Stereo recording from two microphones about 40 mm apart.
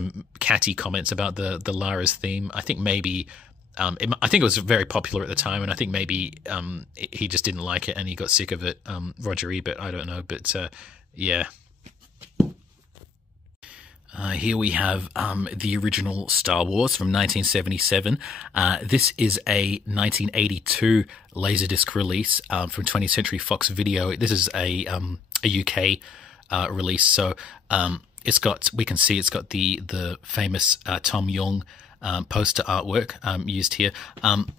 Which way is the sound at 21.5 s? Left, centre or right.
Right.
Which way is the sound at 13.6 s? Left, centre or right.
Right.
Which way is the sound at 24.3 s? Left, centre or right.
Right.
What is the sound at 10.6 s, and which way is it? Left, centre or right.
Speech, right.